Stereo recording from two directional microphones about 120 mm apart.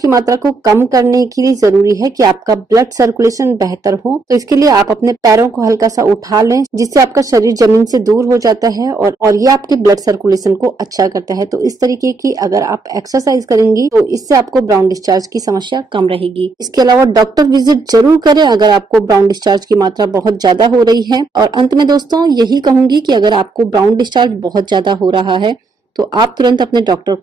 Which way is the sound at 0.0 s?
30° right (ahead or behind).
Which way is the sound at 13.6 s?
30° right (ahead or behind).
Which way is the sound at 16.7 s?
30° right (ahead or behind).